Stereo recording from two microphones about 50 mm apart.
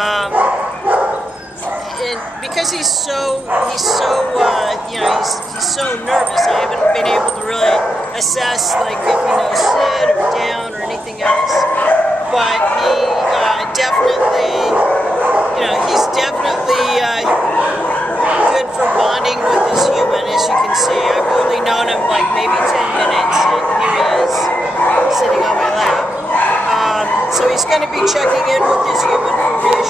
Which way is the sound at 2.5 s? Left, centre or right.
Centre.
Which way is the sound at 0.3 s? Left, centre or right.
Right.